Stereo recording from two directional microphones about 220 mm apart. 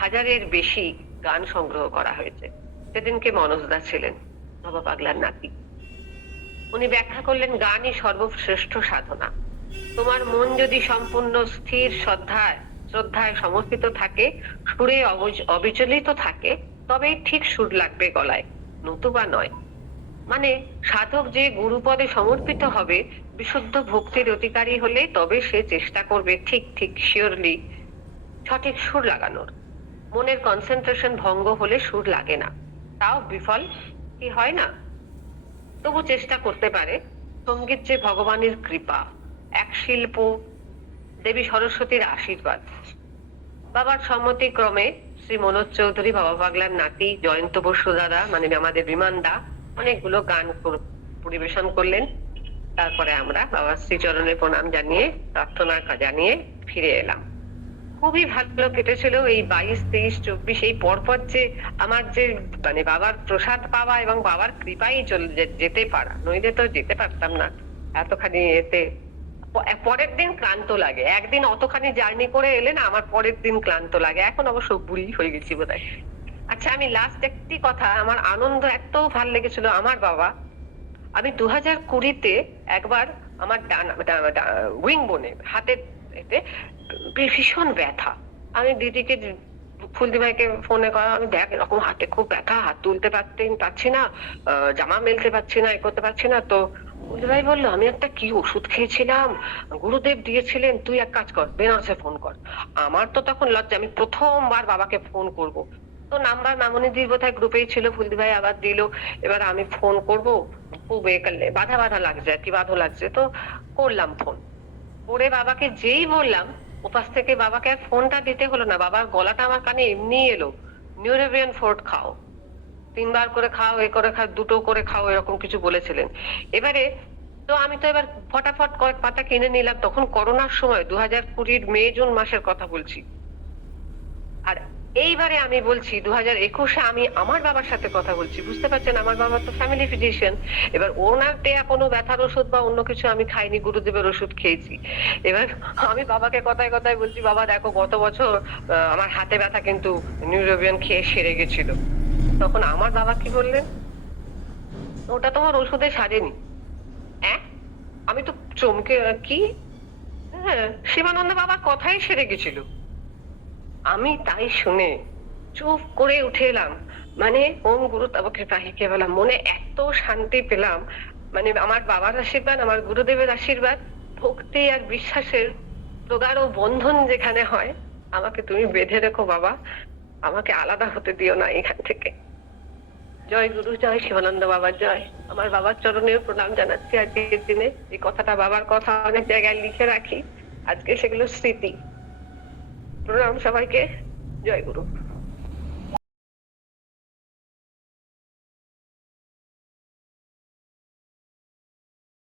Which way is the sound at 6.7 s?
40° right (ahead or behind).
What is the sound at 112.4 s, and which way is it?
A woman's voice, 40° right (ahead or behind).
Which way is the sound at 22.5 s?
40° right (ahead or behind).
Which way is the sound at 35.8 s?
40° right (ahead or behind).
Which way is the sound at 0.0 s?
40° right (ahead or behind).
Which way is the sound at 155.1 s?
40° right (ahead or behind).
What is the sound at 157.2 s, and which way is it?
Quack, 40° right (ahead or behind).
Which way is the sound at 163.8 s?
40° right (ahead or behind).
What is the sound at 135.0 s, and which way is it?
A man's voice, 40° right (ahead or behind).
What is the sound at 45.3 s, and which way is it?
A man's voice, 40° right (ahead or behind).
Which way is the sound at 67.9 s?
40° right (ahead or behind).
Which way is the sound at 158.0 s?
40° right (ahead or behind).